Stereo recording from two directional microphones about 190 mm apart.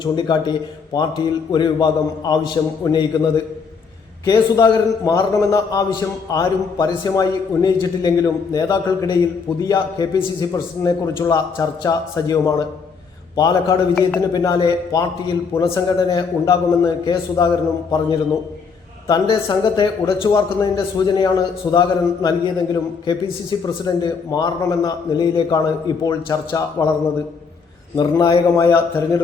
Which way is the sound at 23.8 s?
20° left (ahead or behind).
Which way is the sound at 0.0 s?
20° left (ahead or behind).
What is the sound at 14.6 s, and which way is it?
A man's voice, 20° left (ahead or behind).